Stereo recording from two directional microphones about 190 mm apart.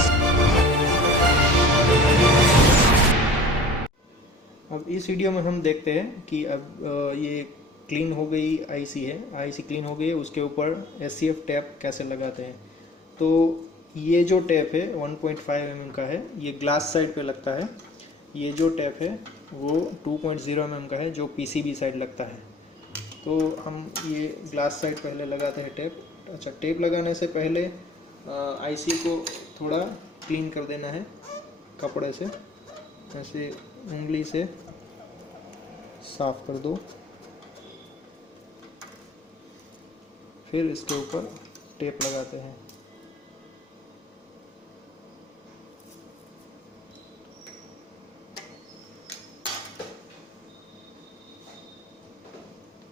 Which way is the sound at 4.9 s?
40° left (ahead or behind).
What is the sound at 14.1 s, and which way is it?
Speech, 40° left (ahead or behind).